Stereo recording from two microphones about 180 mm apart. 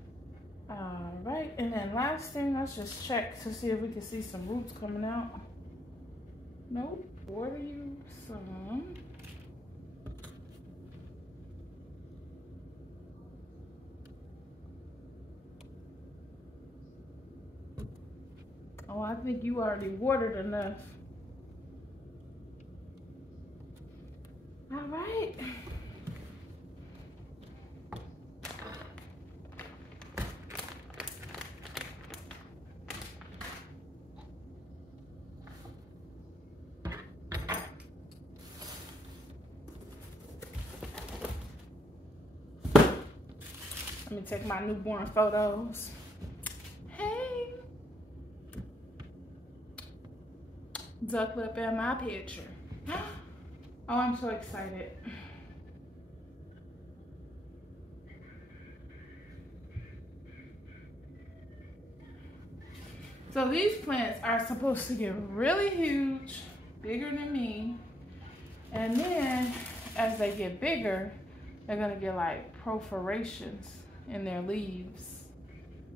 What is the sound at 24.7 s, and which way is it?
Speech, 15° left (ahead or behind).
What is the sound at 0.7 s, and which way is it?
A woman's voice, 15° left (ahead or behind).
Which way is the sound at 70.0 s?
5° left (ahead or behind).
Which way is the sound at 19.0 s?
15° left (ahead or behind).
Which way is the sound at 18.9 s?
15° left (ahead or behind).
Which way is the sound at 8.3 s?
20° left (ahead or behind).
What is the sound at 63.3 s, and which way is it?
A woman's voice, centre (ahead or behind).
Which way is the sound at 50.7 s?
5° left (ahead or behind).